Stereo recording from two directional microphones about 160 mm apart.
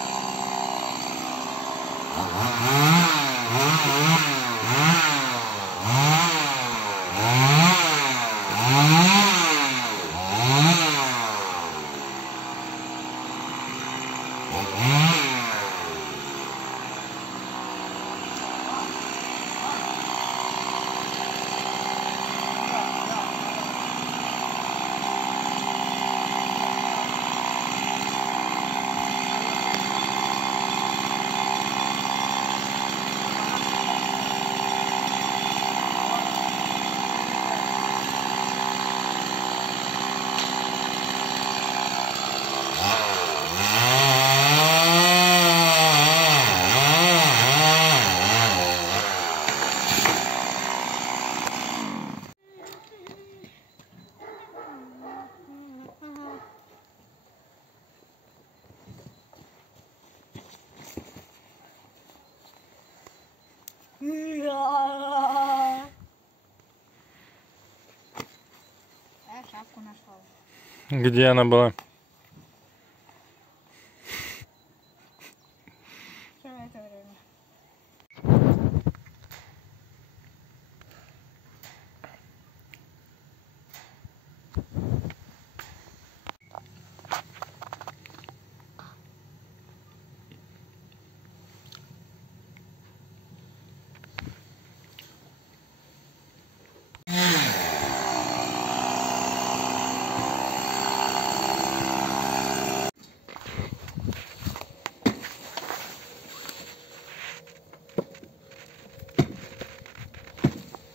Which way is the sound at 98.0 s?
25° left (ahead or behind).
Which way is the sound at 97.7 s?
45° left (ahead or behind).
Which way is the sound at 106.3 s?
30° left (ahead or behind).